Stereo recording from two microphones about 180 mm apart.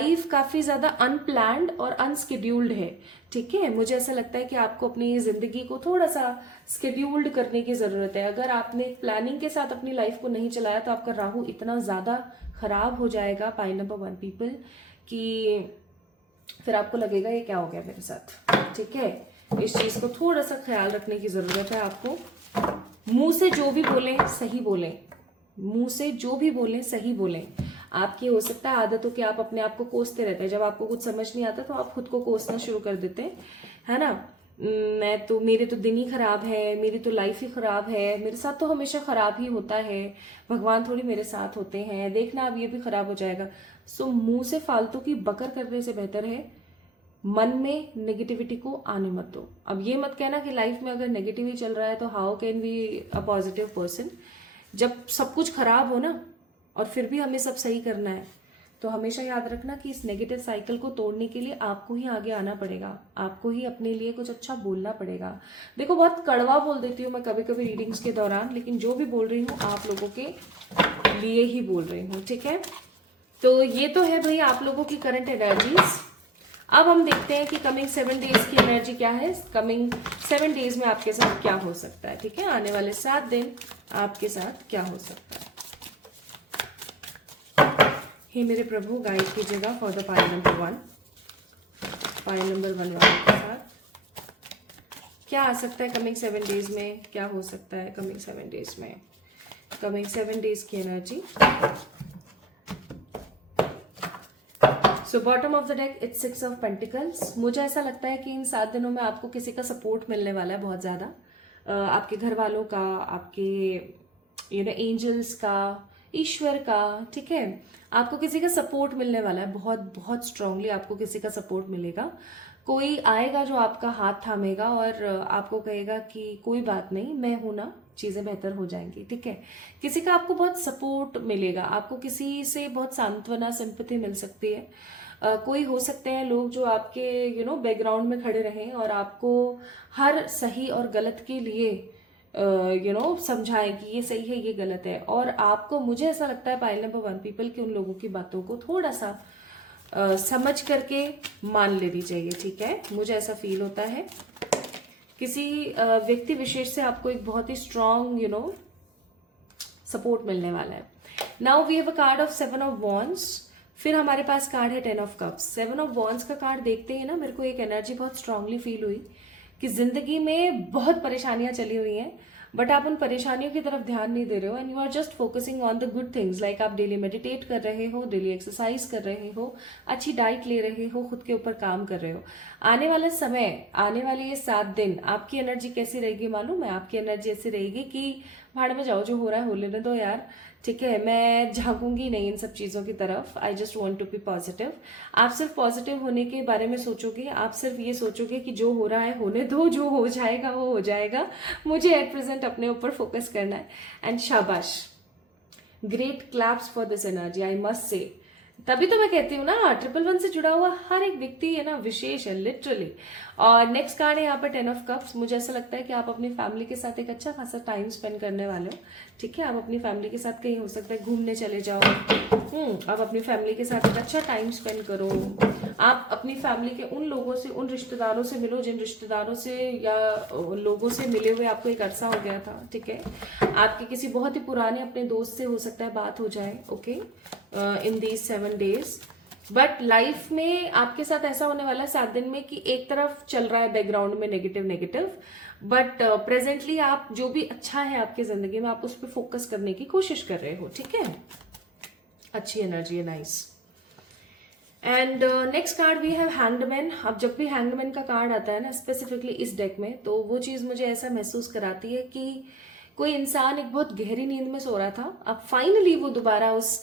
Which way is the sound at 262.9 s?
40° right (ahead or behind).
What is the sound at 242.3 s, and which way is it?
Speech, 45° right (ahead or behind).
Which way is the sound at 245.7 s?
50° right (ahead or behind).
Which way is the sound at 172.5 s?
50° right (ahead or behind).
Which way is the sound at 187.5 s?
45° right (ahead or behind).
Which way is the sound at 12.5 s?
35° right (ahead or behind).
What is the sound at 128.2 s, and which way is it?
A woman's voice, 25° right (ahead or behind).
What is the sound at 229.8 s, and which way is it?
A woman's voice, 25° right (ahead or behind).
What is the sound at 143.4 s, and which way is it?
A woman's voice, 45° right (ahead or behind).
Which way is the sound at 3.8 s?
55° right (ahead or behind).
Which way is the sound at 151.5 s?
55° right (ahead or behind).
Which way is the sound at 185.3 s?
45° right (ahead or behind).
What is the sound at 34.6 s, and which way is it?
A woman's voice, 45° right (ahead or behind).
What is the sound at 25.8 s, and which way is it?
A woman's voice, 30° right (ahead or behind).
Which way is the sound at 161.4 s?
50° right (ahead or behind).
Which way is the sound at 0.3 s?
55° right (ahead or behind).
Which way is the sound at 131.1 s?
40° right (ahead or behind).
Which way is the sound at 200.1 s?
30° right (ahead or behind).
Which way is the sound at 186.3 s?
30° right (ahead or behind).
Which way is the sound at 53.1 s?
45° right (ahead or behind).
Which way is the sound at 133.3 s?
30° right (ahead or behind).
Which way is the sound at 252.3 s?
55° right (ahead or behind).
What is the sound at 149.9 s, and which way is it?
A woman's voice, 55° right (ahead or behind).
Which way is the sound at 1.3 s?
30° right (ahead or behind).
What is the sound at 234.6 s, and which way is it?
A woman's voice, 25° right (ahead or behind).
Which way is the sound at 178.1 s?
35° right (ahead or behind).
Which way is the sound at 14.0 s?
25° right (ahead or behind).